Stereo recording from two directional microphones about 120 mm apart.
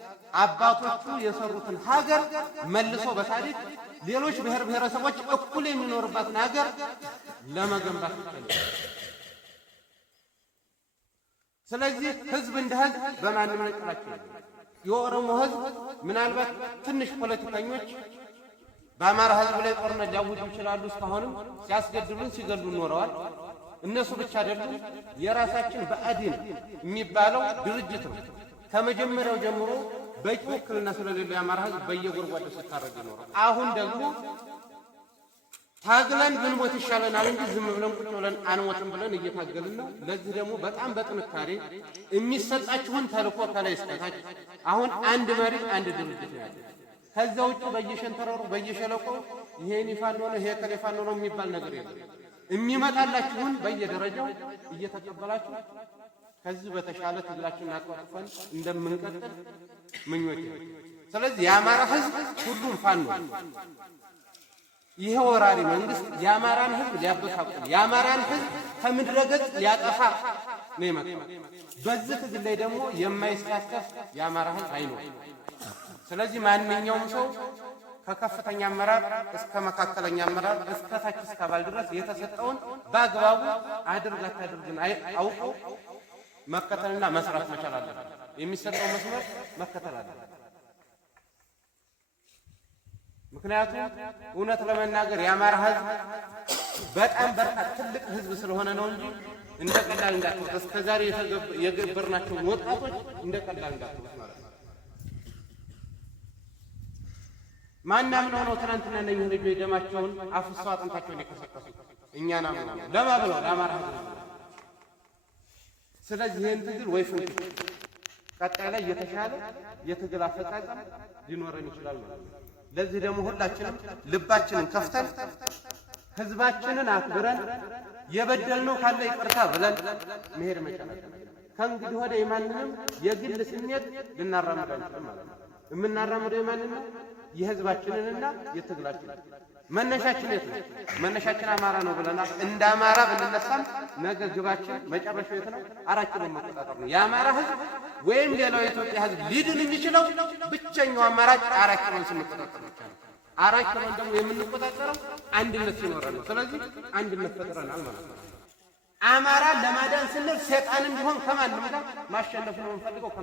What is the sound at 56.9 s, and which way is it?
A man's voice, 5° right (ahead or behind).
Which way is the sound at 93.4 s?
10° right (ahead or behind).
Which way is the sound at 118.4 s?
15° right (ahead or behind).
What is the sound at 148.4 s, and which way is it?
A man's voice, 45° right (ahead or behind).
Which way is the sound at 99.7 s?
25° right (ahead or behind).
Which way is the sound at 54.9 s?
25° right (ahead or behind).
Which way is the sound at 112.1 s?
40° right (ahead or behind).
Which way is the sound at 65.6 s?
15° right (ahead or behind).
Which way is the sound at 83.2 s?
10° right (ahead or behind).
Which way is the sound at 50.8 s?
40° right (ahead or behind).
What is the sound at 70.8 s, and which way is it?
A man's voice, 35° right (ahead or behind).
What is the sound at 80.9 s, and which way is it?
A man's voice, 15° right (ahead or behind).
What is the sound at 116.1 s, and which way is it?
Speech, 45° right (ahead or behind).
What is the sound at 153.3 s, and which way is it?
A man's voice, 40° right (ahead or behind).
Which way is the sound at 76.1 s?
35° right (ahead or behind).